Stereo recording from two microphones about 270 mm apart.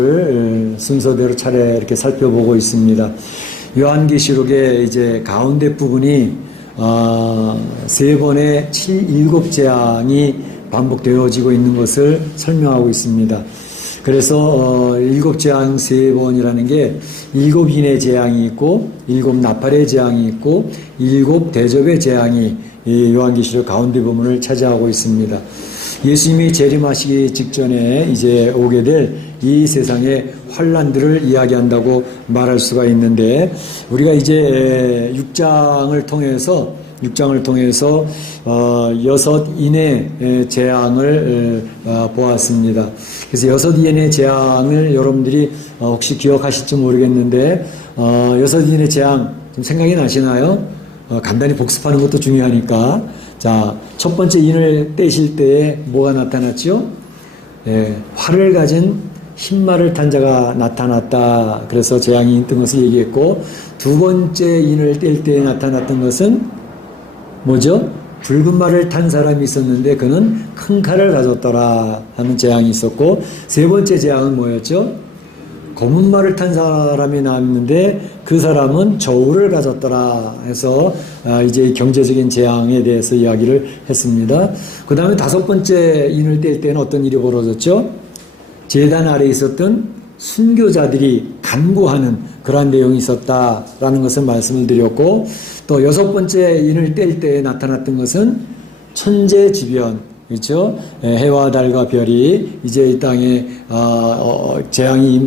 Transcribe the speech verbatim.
순서대로 차례 이렇게 살펴보고 있습니다. 요한계시록의 이제 가운데 부분이 어, 세 번의 칠, 일곱 재앙이 반복되어지고 있는 것을 설명하고 있습니다. 그래서 어, 일곱 재앙 세 번이라는 게 일곱 인의 재앙이 있고 일곱 나팔의 재앙이 있고 일곱 대접의 재앙이 이 요한계시록 가운데 부분을 차지하고 있습니다. 예수님이 재림하시기 직전에 이제 오게 될 이 세상의 환란들을 이야기한다고 말할 수가 있는데, 우리가 이제 육 장을 통해서 육 장을 통해서 어, 여섯 인의 재앙을 어, 보았습니다. 그래서 여섯 인의 재앙을 여러분들이 어, 혹시 기억하실지 모르겠는데 어, 여섯 인의 재앙 좀 생각이 나시나요? 어, 간단히 복습하는 것도 중요하니까. 자, 첫 번째 인을 떼실 때에 뭐가 나타났죠? 예, 활을 가진 흰말을 탄 자가 나타났다. 그래서 재앙이 있던 것을 얘기했고, 두 번째 인을 뗄 때에 나타났던 것은 뭐죠? 붉은 말을 탄 사람이 있었는데 그는 큰 칼을 가졌더라 하는 재앙이 있었고, 세 번째 재앙은 뭐였죠? 검은 말을 탄 사람이 나왔는데 그 사람은 저울을 가졌더라 해서 이제 경제적인 재앙에 대해서 이야기를 했습니다. 그 다음에 다섯 번째 인을 뗄 때는 어떤 일이 벌어졌죠? 제단 아래에 있었던 순교자들이 간구하는 그러한 내용이 있었다라는 것을 말씀을 드렸고, 또 여섯 번째 인을 뗄 때에 나타났던 것은 천재지변, 그렇죠? 해와 달과 별이 이제 이 땅에 어, 어, 재앙이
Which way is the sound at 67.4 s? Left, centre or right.
Centre.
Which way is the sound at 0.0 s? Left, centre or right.
Left.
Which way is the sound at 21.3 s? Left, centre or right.
Left.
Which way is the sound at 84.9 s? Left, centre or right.
Left.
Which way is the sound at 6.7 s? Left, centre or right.
Left.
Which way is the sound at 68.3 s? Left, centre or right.
Left.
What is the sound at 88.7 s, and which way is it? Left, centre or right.
Speech, left.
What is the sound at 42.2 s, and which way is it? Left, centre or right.
Speech, left.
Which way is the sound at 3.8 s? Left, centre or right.
Left.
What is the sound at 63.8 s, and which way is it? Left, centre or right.
A man's voice, left.